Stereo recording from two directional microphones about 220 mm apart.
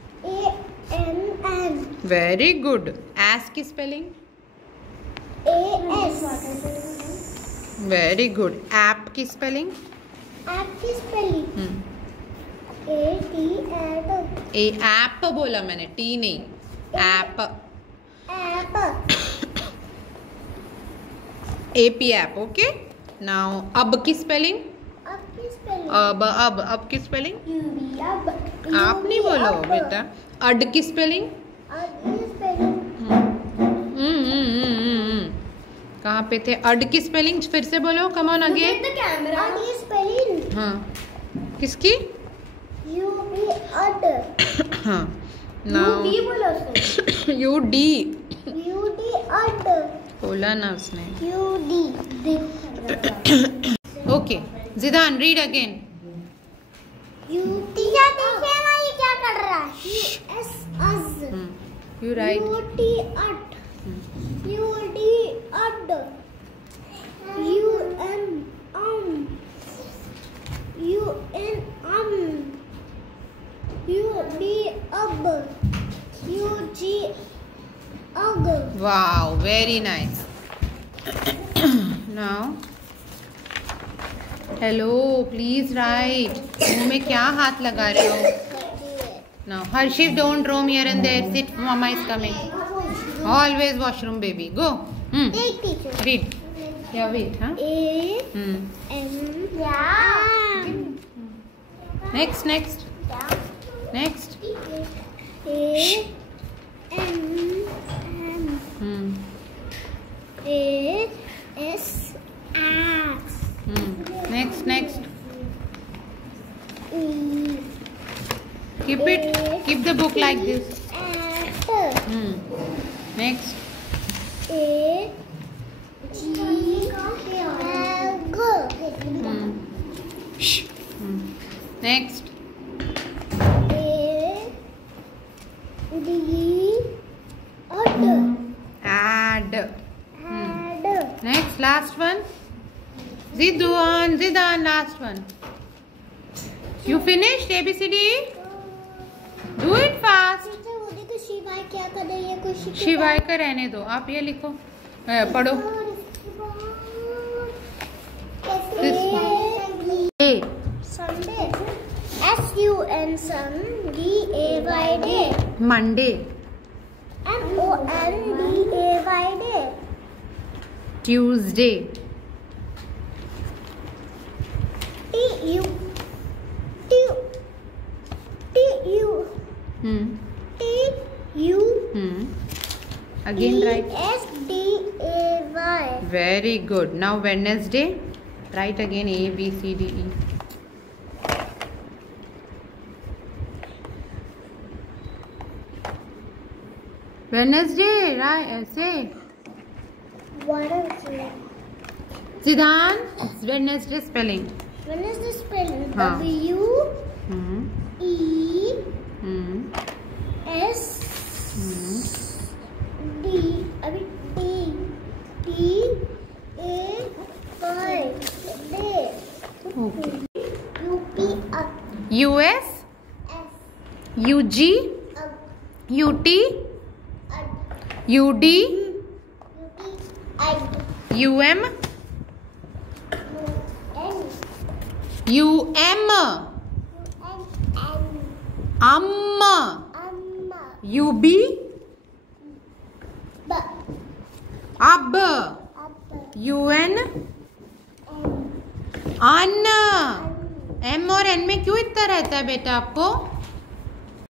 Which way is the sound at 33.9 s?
25° right (ahead or behind).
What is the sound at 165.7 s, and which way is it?
Speech, 10° right (ahead or behind).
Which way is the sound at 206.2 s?
20° right (ahead or behind).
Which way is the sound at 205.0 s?
20° right (ahead or behind).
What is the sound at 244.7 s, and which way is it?
A woman's voice, 5° left (ahead or behind).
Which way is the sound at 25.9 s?
25° right (ahead or behind).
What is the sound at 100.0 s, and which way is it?
Baby cry, 20° right (ahead or behind).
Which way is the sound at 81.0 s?
Centre (ahead or behind).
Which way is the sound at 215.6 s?
20° right (ahead or behind).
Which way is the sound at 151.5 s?
20° right (ahead or behind).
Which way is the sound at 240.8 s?
10° left (ahead or behind).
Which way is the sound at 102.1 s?
Centre (ahead or behind).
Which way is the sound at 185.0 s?
15° right (ahead or behind).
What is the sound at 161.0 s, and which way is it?
A child's voice, 10° right (ahead or behind).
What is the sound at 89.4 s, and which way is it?
A woman's voice, 5° right (ahead or behind).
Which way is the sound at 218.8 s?
15° right (ahead or behind).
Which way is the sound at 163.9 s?
20° right (ahead or behind).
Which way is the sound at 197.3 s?
15° right (ahead or behind).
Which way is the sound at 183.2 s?
5° right (ahead or behind).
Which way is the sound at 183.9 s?
20° right (ahead or behind).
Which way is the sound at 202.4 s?
20° right (ahead or behind).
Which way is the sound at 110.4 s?
25° right (ahead or behind).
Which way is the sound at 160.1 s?
15° right (ahead or behind).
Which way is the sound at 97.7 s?
25° right (ahead or behind).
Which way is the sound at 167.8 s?
20° right (ahead or behind).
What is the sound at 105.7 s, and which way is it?
A man's voice, centre (ahead or behind).